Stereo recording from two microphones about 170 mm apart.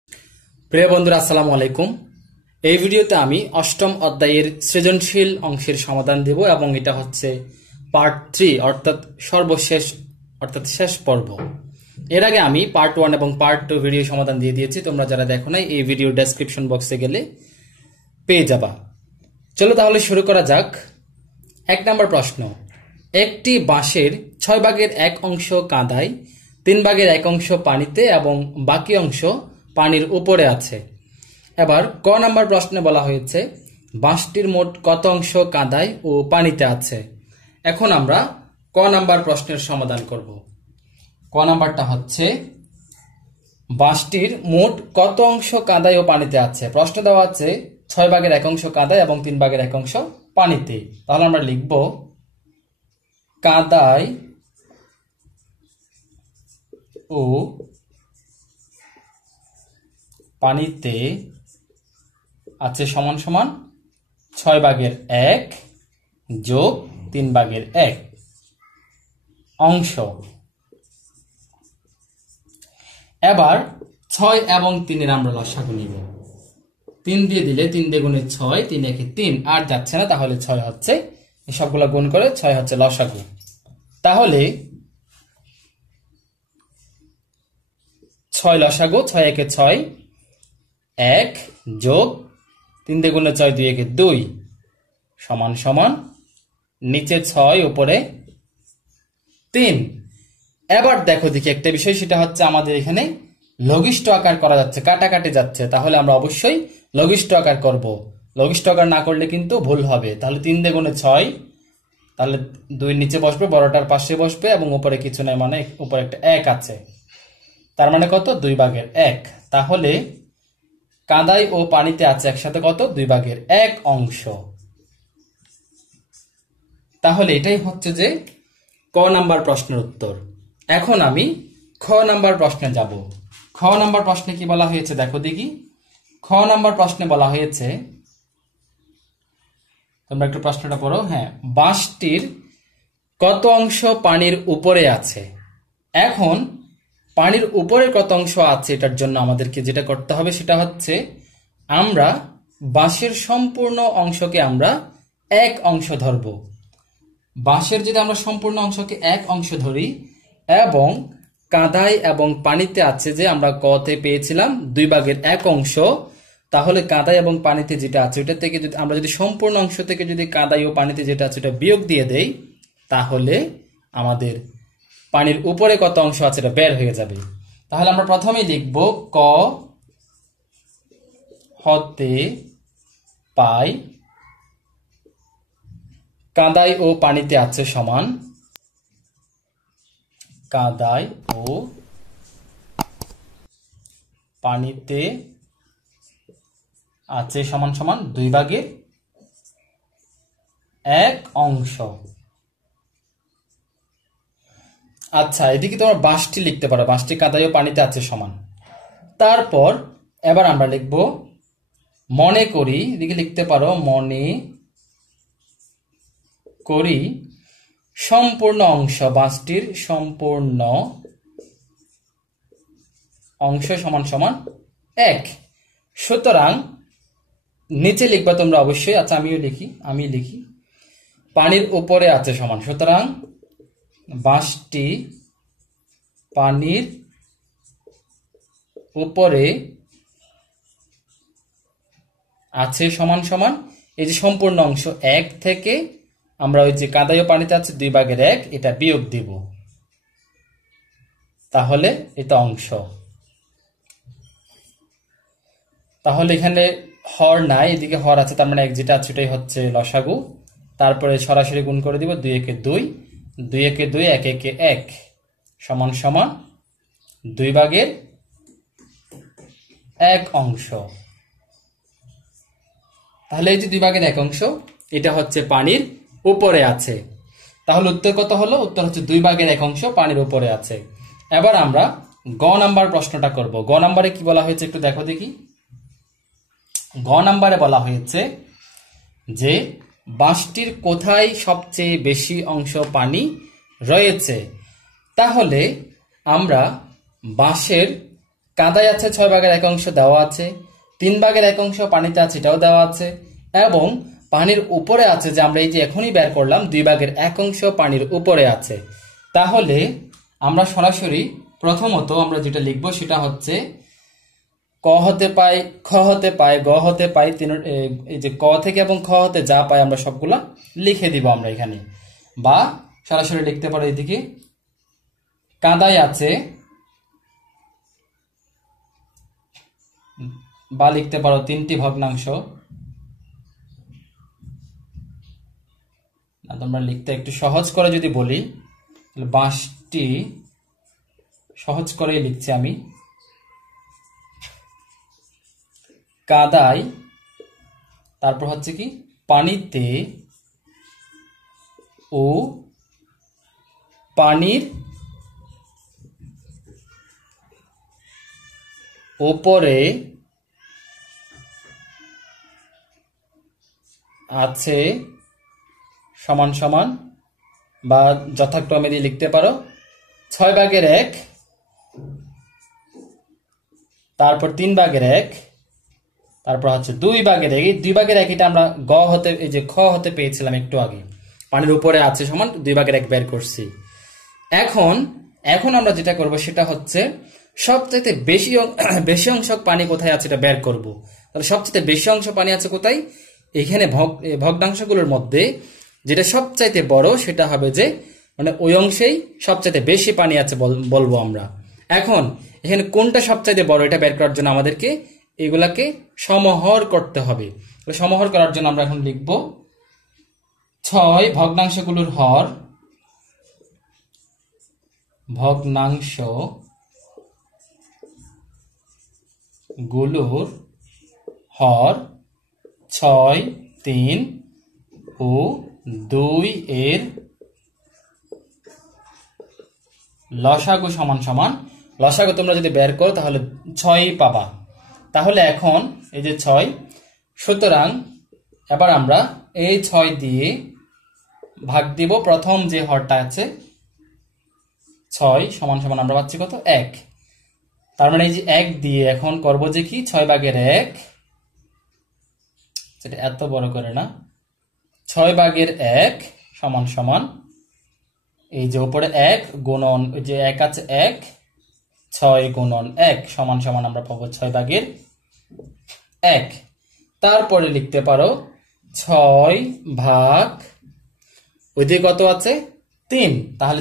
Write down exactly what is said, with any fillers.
প্রিয় বন্ধুরা আসসালামু আলাইকুম। এই ভিডিওতে আমি অষ্টম অধ্যায়ের সৃজনশীল অংশের সমাধান দেব এবং এটা হচ্ছে পার্ট থ্রি অর্থাৎ সর্বশেষ অর্থাৎ শেষ পর্ব। এর আগে আমি পার্ট ওয়ান এবং পার্ট টু ভিডিও সমাধান দিয়ে দিয়েছি, তোমরা যারা দেখো নাই এই ভিডিও ডেসক্রিপশন বক্সে গেলে পেয়ে যাবা। চলো তাহলে শুরু করা যাক। এক নম্বর প্রশ্ন, একটি বাঁশের ছয় ভাগের এক অংশ কাদায়, তিন ভাগের এক অংশ পানিতে এবং বাকি অংশ পানির উপরে আছে। এবার ক নাম্বার প্রশ্নে বলা হয়েছে বাঁশটির মোট কত অংশ কাদায় ও পানিতে আছে। এখন আমরা ক নাম্বার প্রশ্নের সমাধান করব। ক নাম্বারটা হচ্ছে বাঁশটির মোট কত অংশ কাদায় ও পানিতে আছে। প্রশ্ন দেওয়া আছে ছয় ভাগের এক অংশ কাদায় এবং তিন ভাগের এক অংশ পানিতে। তাহলে আমরা লিখব কাদায় ও পানিতে আছে সমান সমান ছয় ভাগের এক যোগ তিন ভাগের এক অংশ। এবার ছয় এবং তিনের আমরা লসাগু নিব। তিন দিয়ে দিলে তিন দ্বিগুণে ছয়, তিন একে তিন, আর যাচ্ছে না, তাহলে ছয় হচ্ছে, সবগুলো গুণ করে ছয় হচ্ছে লসাগু। তাহলে ছয় লসাগু, ছয় একে ছয়, এক যোগ তিন দ্বিগুণে ছয়, দুই একে দুই, সমান সমান নিচে ছয় উপরে তিন। এবার দেখো দেখি একটা বিষয়, সেটা হচ্ছে আমাদের এখানে লঘিষ্ঠ আকার করা যাচ্ছে, কাটাকাটি যাচ্ছে, তাহলে আমরা অবশ্যই লঘিষ্ঠ আকার করব। লঘিষ্ঠ আকার না করলে কিন্তু ভুল হবে। তাহলে তিন দ্বিগুণে ছয়, তাহলে দুই নিচে বসবে, বড়টার পাশে বসবে এবং উপরে কিছু নাই, মানে উপরে একটা এক আছে, তার মানে কত দুই ভাগের এক। তাহলে কাদায় ও পানিতে আছে একসাথে কত দুই ভাগের এক অংশ। তাহলে এটাই হচ্ছে যে ক নাম্বার প্রশ্নের উত্তর। এখন আমি খ নাম্বার প্রশ্নে যাব। খ নাম্বার প্রশ্নে কি বলা হয়েছে দেখো দেখি। খ নাম্বার প্রশ্নে বলা হয়েছে, তোমরা একটু প্রশ্নটা পড়ো। হ্যাঁ, বাঁশটির কত অংশ পানির উপরে আছে। এখন পানির উপরে কত অংশ আছে এটার জন্য আমাদেরকে যেটা করতে হবে সেটা হচ্ছে আমরা বাঁশের সম্পূর্ণ অংশকে আমরা এক অংশ ধরব। বাঁশের যদি আমরা সম্পূর্ণ অংশকে এক অংশ ধরি এবং কাদায় এবং পানিতে আছে যে আমরা কতে পেয়েছিলাম দুই ভাগের এক অংশ, তাহলে কাদায় এবং পানিতে যেটা আছে ওটা থেকে যদি আমরা যদি সম্পূর্ণ অংশ থেকে যদি কাদায় ও পানিতে যেটা আছে ওটা বিয়োগ দিয়ে দেই, তাহলে আমাদের পানির উপরে কত অংশ আছে এটা বের হয়ে যাবে। তাহলে আমরা প্রথমেই লিখব ক হতে পাই কাদায় ও পানিতে আছে সমান কাদায় ও পানিতে আছে সমান সমান দুই ভাগের এক অংশ। আচ্ছা, এদিকে তোমার বাঁশটি লিখতে পারো, বাঁশটি কাদায় ও পানিতে আছে সমান। তারপর এবার আমরা লিখব মনে করি, এদিকে লিখতে পারো মনে করি সম্পূর্ণ অংশ, বাঁশটির সম্পূর্ণ অংশ সমান সমান এক। সুতরাং নিচে লিখবা তোমরা অবশ্যই। আচ্ছা, আমিও লিখি, আমি লিখি পানির উপরে আছে সমান, সুতরাং বাঁশটি পানির উপরে আছে সমান সমান এই যে সম্পূর্ণ অংশ এক থেকে আমরা ওই যে কাদায় পানিতে আছে দুই ভাগের এক এটা বিয়োগ দিব, তাহলে এটা অংশ। তাহলে এখানে হর নাই, এদিকে হর আছে, তার মানে এক যেটা আছে ওটাই হচ্ছে লসাগু। তারপরে সরাসরি গুণ করে দিব, দুই একে দুই, দুই একে দুই, এক একে এক সমান সমান দুই ভাগের এক অংশ। তাহলে এই যে দুই ভাগের এক অংশ এটা হচ্ছে পানির উপরে আছে। তাহলে উত্তর কত হলো? উত্তর হচ্ছে দুই ভাগের এক অংশ পানির উপরে আছে। এবার আমরা গ নাম্বার প্রশ্নটা করব। গ নাম্বারে কি বলা হয়েছে একটু দেখো দেখি। গ নাম্বারে বলা হয়েছে যে বাঁশটির কোথায় সবচেয়ে বেশি অংশ পানি রয়েছে। তাহলে আমরা বাঁশের কাদায় আছে ছয় ভাগের এক অংশ দেওয়া আছে, তিন ভাগের এক অংশ পানিতে আছে এটাও দেওয়া আছে, এবং পানির উপরে আছে যে আমরা এই যে এখনই বের করলাম দুই ভাগের এক অংশ পানির উপরে আছে। তাহলে আমরা সরাসরি প্রথমত আমরা যেটা লিখব সেটা হচ্ছে ক হতে পাই, খ হতে পাই, গ হতে পাই, তিন এই যে ক থেকে এবং খ হতে যা পাই আমরা সবগুলা লিখে দিব আমরা এখানে, বা সরাসরি লিখতে পারো এদিকে কাদায় আছে, বা লিখতে পারো তিনটি ভগ্নাংশ, তোমরা লিখতে একটু সহজ করে যদি বলি বাঁশটি সহজ করেই লিখছি আমি, কাদায় তারপর হচ্ছে কি পানিতে ও পানির উপরে আছে সমান সমান, বা যথাক্রমে লিখতে পারো ছয় ভাগের এক, তারপর তিন ভাগের এক, তারপর হচ্ছে দুই ভাগের এক। এই দুই ভাগের এক এটা আমরা গ হতে এই যে খ হতে পেয়েছিলাম একটু আগে, পানির উপরে আছে সমান দুই ভাগের এক বের করছি। এখন এখন আমরা যেটা করব সেটা হচ্ছে সবচেয়ে বেশি বেশি অংশ পানি কোথায় আছে এটা বের করব। তাহলে সবচেয়ে বেশি অংশ পানি আছে কোথায়? এখানে ভগ্নাংশগুলোর মধ্যে যেটা সবচাইতে বড় সেটা হবে যে মানে ওই অংশেই সবচাইতে বেশি পানি আছে বলবো আমরা। এখন এখানে কোনটা সবচাইতে বড় এটা বের করার জন্য আমাদেরকে এগুলাকে সমহর করতে হবে। সমহর করার জন্য আমরা এখন লিখব ছয় ভগ্নাংশগুলোর হর, ভগ্নাংশ গুলোর হর ছয়, তিন ও দুই এর লসাগু সমান সমান, লসাগু তোমরা যদি বের করো তাহলে ছয় পাবা। তাহলে এখন এই যে ছয়, সুতরাং এবার আমরা এই ছয় দিয়ে ভাগ দিব প্রথম যে হরটা আছে ছয় সমান সমান আমরা পাচ্ছি কত? এক। তার মানে এই যে এক দিয়ে এখন করব যে কি ছয় ভাগের এক, সেটা এত বড় করে না, ছয় ভাগের এক সমান সমান এই যে উপরে এক গুণন ওই যে এক আছে এক, ছয় গুণন এক সমান সমান আমরা পাবো ছয় ভাগের এক। তারপরে লিখতে পারো ছয় ভাগ ওই দিকে কত আছে? তিন। তাহলে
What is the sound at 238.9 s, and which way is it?
A man's voice, 50° right (ahead or behind).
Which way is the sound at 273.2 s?
50° right (ahead or behind).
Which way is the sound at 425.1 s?
45° right (ahead or behind).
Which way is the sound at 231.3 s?
55° right (ahead or behind).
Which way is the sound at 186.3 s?
50° right (ahead or behind).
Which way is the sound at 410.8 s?
50° right (ahead or behind).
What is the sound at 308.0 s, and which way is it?
Speech, 55° right (ahead or behind).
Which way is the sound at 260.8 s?
50° right (ahead or behind).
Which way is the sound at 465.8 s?
50° right (ahead or behind).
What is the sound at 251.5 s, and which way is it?
A man's voice, 50° right (ahead or behind).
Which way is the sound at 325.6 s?
50° right (ahead or behind).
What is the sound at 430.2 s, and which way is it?
Speech, 40° right (ahead or behind).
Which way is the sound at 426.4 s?
50° right (ahead or behind).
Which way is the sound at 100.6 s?
55° right (ahead or behind).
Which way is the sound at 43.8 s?
50° right (ahead or behind).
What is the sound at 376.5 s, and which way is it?
Speech, 45° right (ahead or behind).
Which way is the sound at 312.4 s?
25° right (ahead or behind).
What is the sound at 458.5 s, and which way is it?
Speech, 50° right (ahead or behind).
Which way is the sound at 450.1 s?
50° right (ahead or behind).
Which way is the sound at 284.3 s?
45° right (ahead or behind).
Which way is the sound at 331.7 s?
50° right (ahead or behind).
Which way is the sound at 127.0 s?
50° right (ahead or behind).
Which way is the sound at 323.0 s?
50° right (ahead or behind).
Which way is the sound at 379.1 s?
55° right (ahead or behind).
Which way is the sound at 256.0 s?
50° right (ahead or behind).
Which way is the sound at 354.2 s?
50° right (ahead or behind).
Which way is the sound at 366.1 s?
45° right (ahead or behind).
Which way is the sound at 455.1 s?
50° right (ahead or behind).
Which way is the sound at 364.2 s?
55° right (ahead or behind).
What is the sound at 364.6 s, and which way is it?
Speech, 50° right (ahead or behind).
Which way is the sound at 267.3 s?
50° right (ahead or behind).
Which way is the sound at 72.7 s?
40° right (ahead or behind).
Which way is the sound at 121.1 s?
50° right (ahead or behind).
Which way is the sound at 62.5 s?
45° right (ahead or behind).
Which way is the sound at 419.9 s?
50° right (ahead or behind).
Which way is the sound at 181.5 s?
50° right (ahead or behind).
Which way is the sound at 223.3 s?
50° right (ahead or behind).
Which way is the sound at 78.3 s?
35° right (ahead or behind).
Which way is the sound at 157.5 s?
25° right (ahead or behind).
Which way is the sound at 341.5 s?
45° right (ahead or behind).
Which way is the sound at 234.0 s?
50° right (ahead or behind).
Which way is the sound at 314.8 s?
50° right (ahead or behind).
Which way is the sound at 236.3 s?
50° right (ahead or behind).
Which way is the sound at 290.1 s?
50° right (ahead or behind).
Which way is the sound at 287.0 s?
45° right (ahead or behind).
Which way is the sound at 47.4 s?
50° right (ahead or behind).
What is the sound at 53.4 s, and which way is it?
Speech, 55° right (ahead or behind).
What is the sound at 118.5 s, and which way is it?
Speech, 50° right (ahead or behind).